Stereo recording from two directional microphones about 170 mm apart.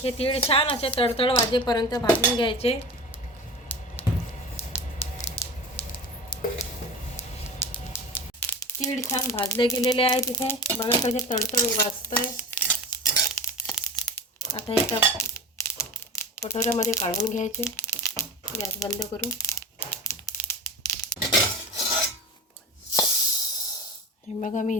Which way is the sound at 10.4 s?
15° left (ahead or behind).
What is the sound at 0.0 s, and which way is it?
Speech, 35° left (ahead or behind).